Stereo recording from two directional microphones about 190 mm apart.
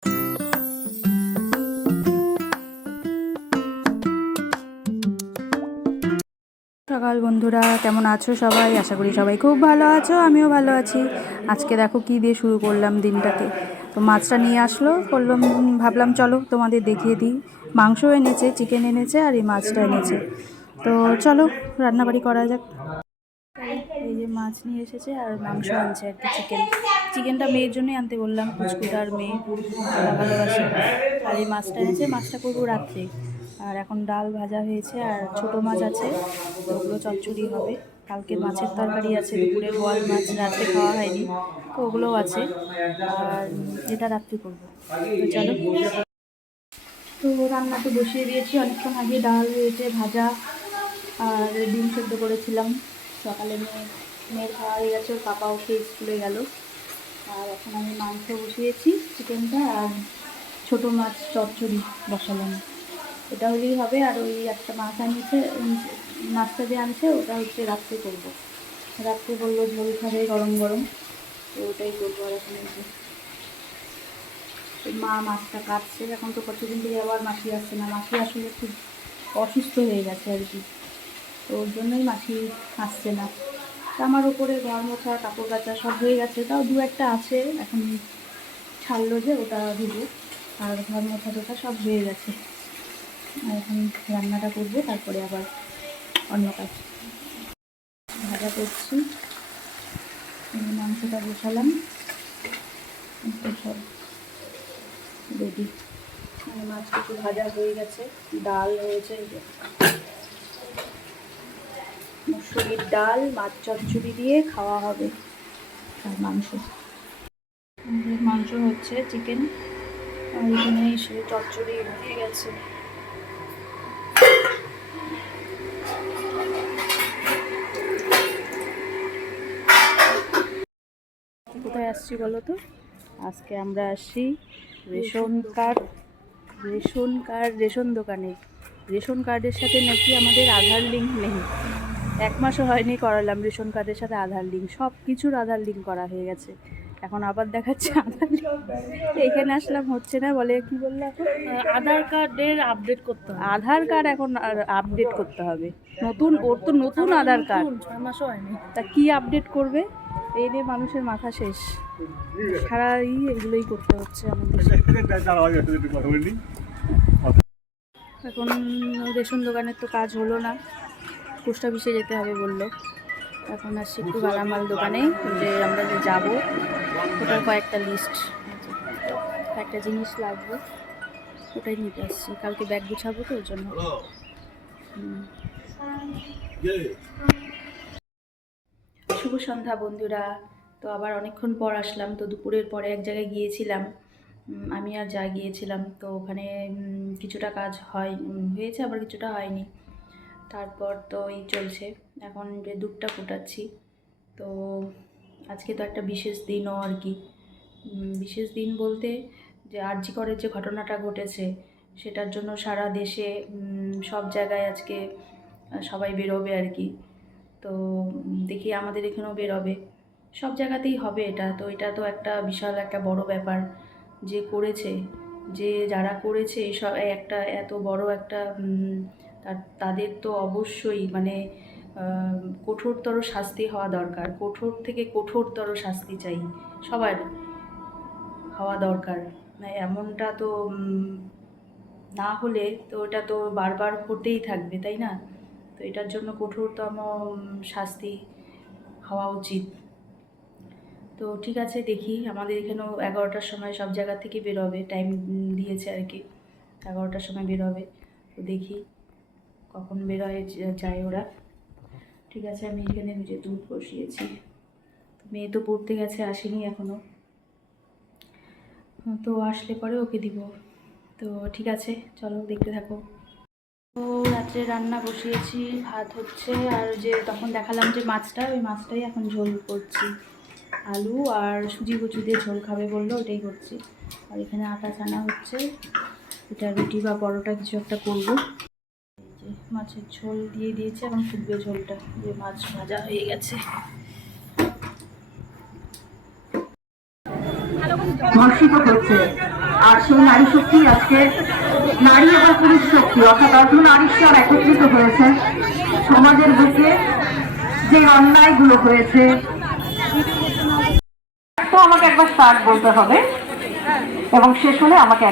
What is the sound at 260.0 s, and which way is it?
A woman's voice, 5° right (ahead or behind).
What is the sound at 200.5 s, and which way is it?
Speech, 5° right (ahead or behind).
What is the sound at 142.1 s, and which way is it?
Speech, 5° right (ahead or behind).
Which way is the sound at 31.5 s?
10° right (ahead or behind).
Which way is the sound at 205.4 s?
10° right (ahead or behind).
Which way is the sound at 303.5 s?
65° right (ahead or behind).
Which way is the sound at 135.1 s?
10° right (ahead or behind).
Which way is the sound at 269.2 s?
10° right (ahead or behind).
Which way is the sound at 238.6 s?
10° right (ahead or behind).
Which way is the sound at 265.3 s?
5° right (ahead or behind).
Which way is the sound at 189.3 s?
5° right (ahead or behind).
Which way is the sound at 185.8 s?
70° right (ahead or behind).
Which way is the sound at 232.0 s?
5° right (ahead or behind).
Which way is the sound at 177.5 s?
Centre (ahead or behind).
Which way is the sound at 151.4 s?
35° right (ahead or behind).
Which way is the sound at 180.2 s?
10° right (ahead or behind).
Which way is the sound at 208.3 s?
5° right (ahead or behind).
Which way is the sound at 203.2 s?
5° right (ahead or behind).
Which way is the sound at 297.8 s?
75° right (ahead or behind).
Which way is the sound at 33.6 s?
Centre (ahead or behind).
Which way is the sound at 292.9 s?
Centre (ahead or behind).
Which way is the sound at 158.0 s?
20° right (ahead or behind).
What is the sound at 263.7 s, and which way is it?
Speech, 25° left (ahead or behind).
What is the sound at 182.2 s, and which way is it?
Speech, centre (ahead or behind).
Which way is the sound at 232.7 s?
5° right (ahead or behind).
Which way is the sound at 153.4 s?
5° right (ahead or behind).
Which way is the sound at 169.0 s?
5° right (ahead or behind).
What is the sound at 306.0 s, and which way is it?
A man's voice, 90° right.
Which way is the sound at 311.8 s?
25° right (ahead or behind).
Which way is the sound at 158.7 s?
5° right (ahead or behind).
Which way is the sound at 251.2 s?
10° right (ahead or behind).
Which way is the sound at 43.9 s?
5° right (ahead or behind).